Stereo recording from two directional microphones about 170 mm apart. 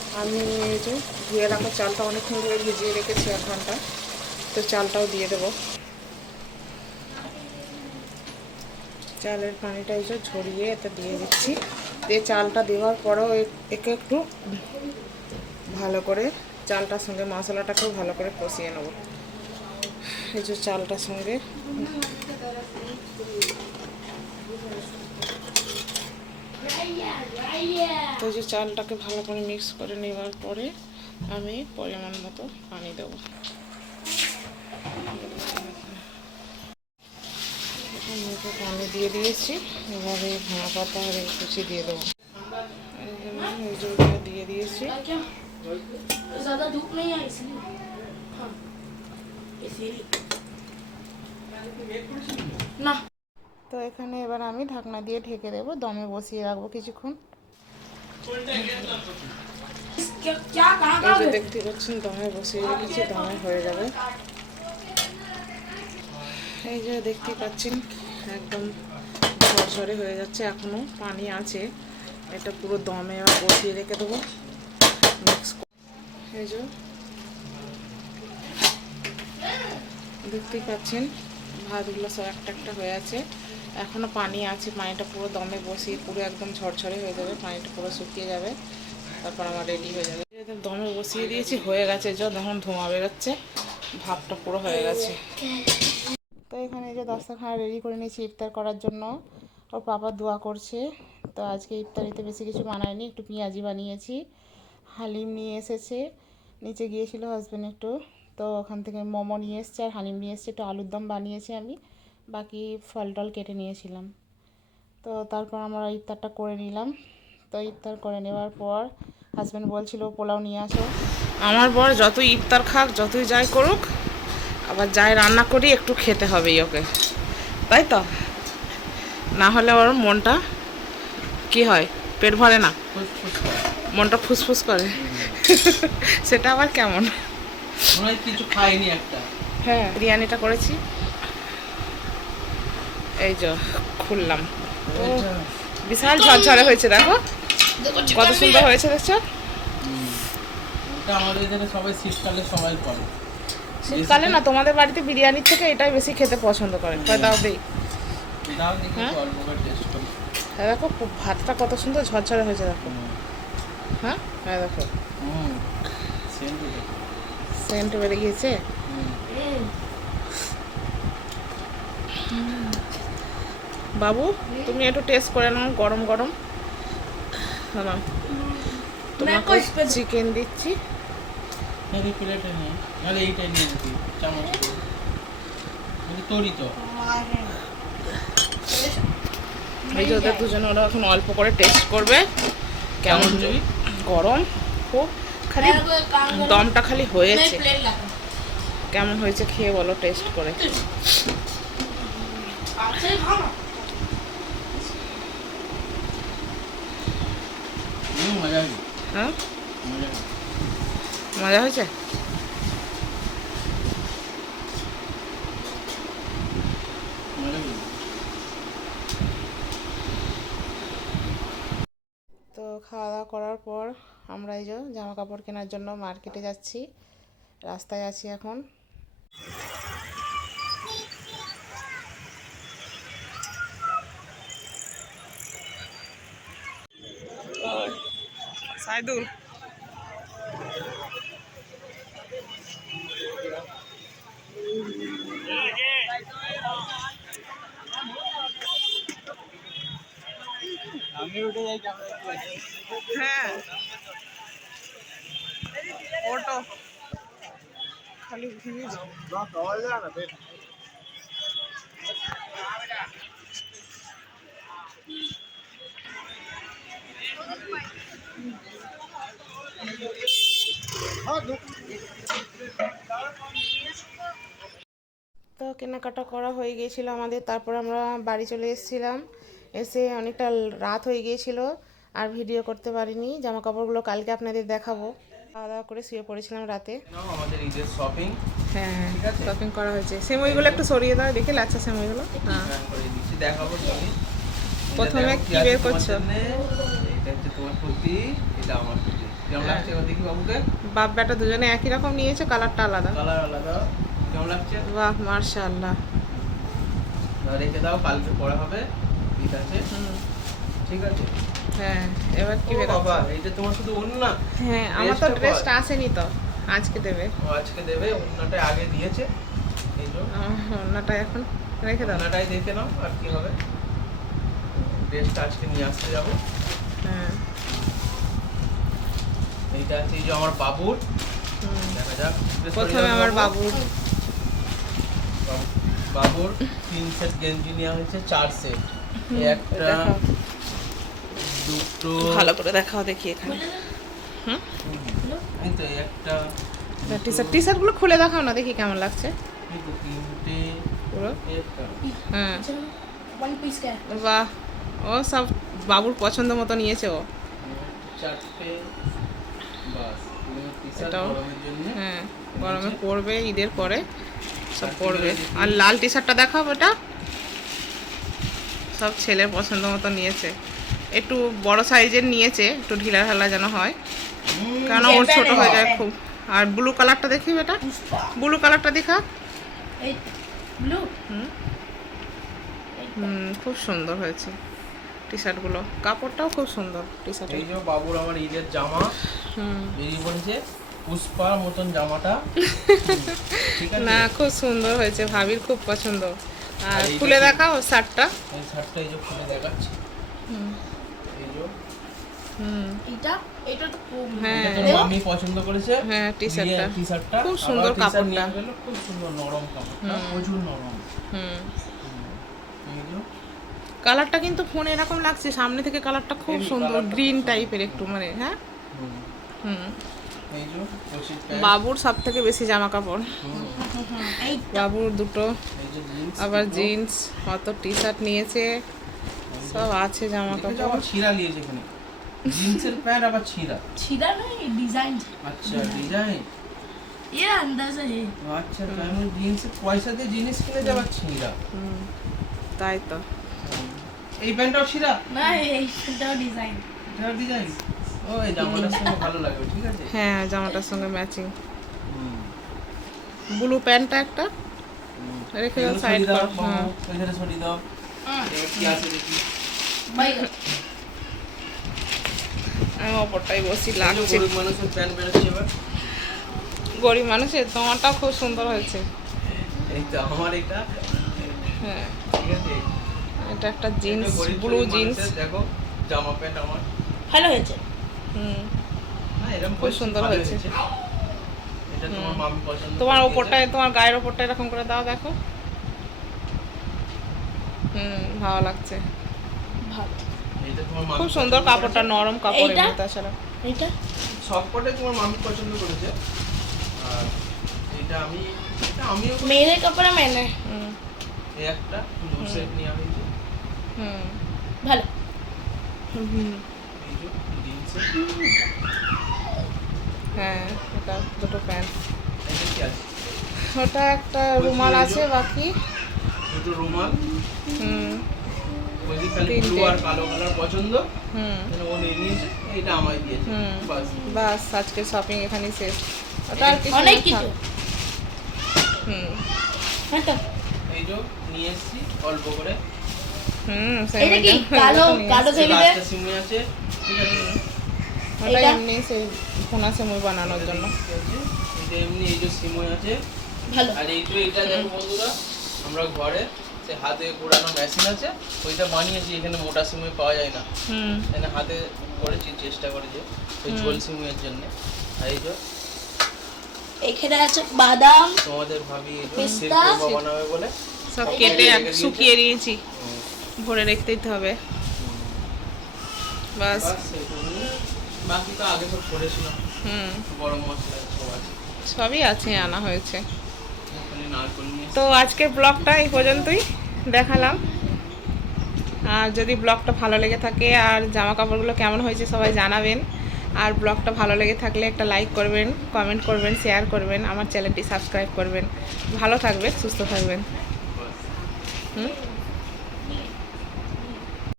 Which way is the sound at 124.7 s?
5° right (ahead or behind).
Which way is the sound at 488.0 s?
5° right (ahead or behind).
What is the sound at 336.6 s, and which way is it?
Speech, centre (ahead or behind).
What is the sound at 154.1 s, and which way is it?
Speech, 5° left (ahead or behind).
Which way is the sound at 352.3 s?
5° right (ahead or behind).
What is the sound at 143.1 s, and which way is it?
Speech, 5° right (ahead or behind).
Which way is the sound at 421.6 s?
10° right (ahead or behind).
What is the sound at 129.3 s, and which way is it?
Speech, 5° right (ahead or behind).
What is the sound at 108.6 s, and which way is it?
A woman's voice, 10° right (ahead or behind).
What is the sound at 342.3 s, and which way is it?
A woman's voice, 20° right (ahead or behind).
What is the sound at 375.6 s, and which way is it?
Speech, 10° right (ahead or behind).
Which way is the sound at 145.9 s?
10° right (ahead or behind).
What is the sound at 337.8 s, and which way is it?
Speech, 20° right (ahead or behind).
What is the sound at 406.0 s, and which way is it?
Speech, centre (ahead or behind).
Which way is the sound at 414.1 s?
5° right (ahead or behind).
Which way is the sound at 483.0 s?
5° right (ahead or behind).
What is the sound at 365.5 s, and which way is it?
Speech, 5° right (ahead or behind).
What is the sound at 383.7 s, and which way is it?
Speech, 10° right (ahead or behind).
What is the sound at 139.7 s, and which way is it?
Speech, 10° right (ahead or behind).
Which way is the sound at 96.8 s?
20° right (ahead or behind).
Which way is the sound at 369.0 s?
10° right (ahead or behind).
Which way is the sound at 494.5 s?
15° right (ahead or behind).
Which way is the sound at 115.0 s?
10° right (ahead or behind).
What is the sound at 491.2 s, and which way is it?
Speech, 5° right (ahead or behind).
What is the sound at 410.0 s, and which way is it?
Speech, centre (ahead or behind).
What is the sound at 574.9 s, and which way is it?
A woman's voice, 5° right (ahead or behind).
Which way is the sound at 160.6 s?
5° right (ahead or behind).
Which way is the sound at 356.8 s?
Centre (ahead or behind).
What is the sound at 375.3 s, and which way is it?
Speech, 5° left (ahead or behind).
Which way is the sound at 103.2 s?
Centre (ahead or behind).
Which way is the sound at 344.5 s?
5° right (ahead or behind).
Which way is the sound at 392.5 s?
Centre (ahead or behind).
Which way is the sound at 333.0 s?
Centre (ahead or behind).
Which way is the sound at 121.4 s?
5° left (ahead or behind).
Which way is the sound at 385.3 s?
5° right (ahead or behind).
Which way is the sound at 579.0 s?
5° right (ahead or behind).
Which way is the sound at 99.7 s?
5° right (ahead or behind).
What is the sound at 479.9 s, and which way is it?
Speech, 5° right (ahead or behind).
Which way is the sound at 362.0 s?
5° right (ahead or behind).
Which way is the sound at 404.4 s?
5° right (ahead or behind).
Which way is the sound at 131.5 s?
Centre (ahead or behind).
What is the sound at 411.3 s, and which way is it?
Speech, centre (ahead or behind).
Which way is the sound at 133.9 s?
Centre (ahead or behind).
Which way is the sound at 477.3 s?
45° right (ahead or behind).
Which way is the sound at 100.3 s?
15° right (ahead or behind).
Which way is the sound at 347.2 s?
10° right (ahead or behind).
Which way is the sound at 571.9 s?
5° right (ahead or behind).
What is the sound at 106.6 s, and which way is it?
A woman's voice, 10° right (ahead or behind).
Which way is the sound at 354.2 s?
5° right (ahead or behind).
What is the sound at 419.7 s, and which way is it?
A woman's voice, 5° right (ahead or behind).